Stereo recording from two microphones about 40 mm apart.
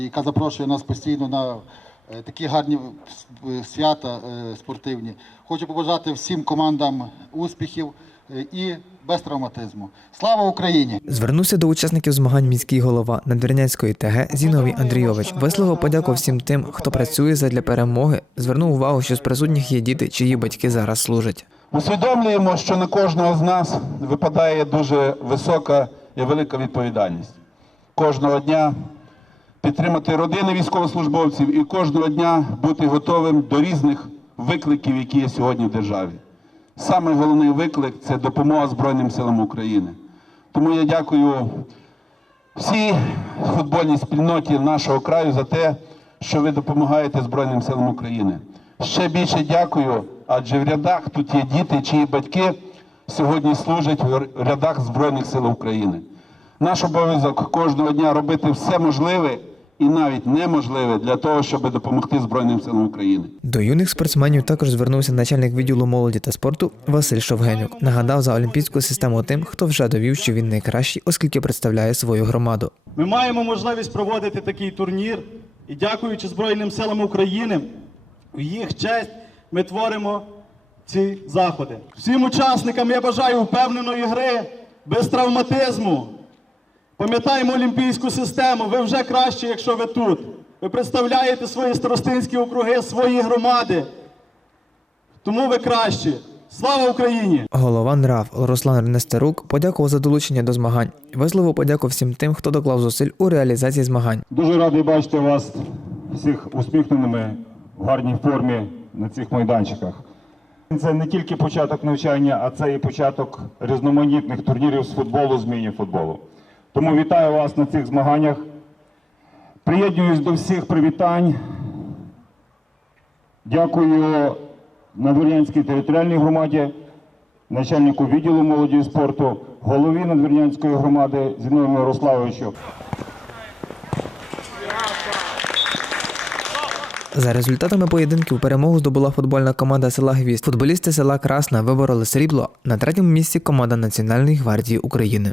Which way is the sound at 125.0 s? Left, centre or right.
Centre.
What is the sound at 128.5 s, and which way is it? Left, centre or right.
Speech, centre.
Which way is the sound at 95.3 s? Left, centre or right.
Centre.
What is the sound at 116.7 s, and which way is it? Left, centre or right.
A man's voice, centre.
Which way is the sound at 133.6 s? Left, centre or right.
Centre.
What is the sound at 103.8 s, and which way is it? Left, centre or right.
A man's voice, centre.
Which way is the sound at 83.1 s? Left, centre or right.
Centre.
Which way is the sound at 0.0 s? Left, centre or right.
Left.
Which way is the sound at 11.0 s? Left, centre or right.
Centre.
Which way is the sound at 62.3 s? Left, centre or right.
Centre.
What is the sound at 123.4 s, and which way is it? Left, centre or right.
A man's voice, centre.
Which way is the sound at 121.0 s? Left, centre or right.
Centre.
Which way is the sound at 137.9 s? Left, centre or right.
Centre.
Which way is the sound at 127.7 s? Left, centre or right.
Centre.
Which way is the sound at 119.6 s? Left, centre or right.
Centre.